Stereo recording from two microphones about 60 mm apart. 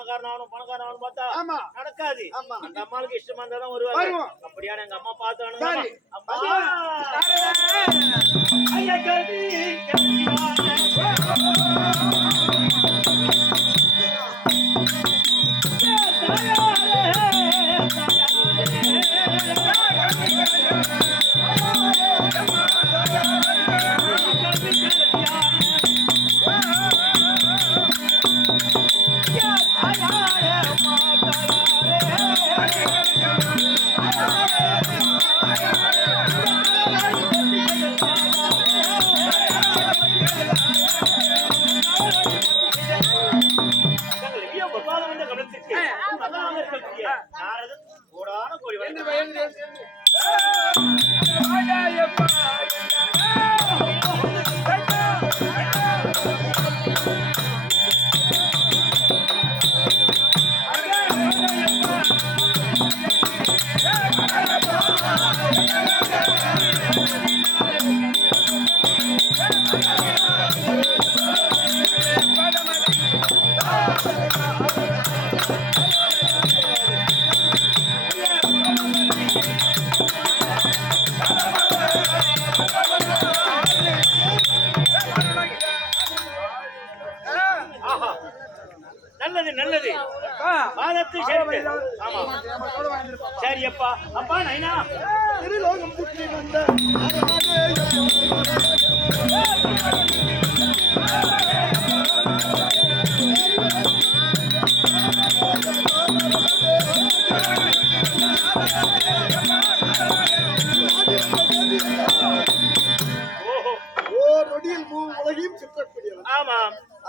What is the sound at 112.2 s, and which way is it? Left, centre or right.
Music, centre.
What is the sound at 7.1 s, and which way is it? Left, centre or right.
Music, centre.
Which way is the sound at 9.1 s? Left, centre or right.
Centre.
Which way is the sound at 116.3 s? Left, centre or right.
Right.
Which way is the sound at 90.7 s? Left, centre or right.
Centre.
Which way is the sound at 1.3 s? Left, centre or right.
Centre.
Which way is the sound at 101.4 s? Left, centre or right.
Left.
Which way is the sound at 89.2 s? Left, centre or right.
Right.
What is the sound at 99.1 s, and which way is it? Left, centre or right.
Speech, left.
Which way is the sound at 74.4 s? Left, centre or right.
Centre.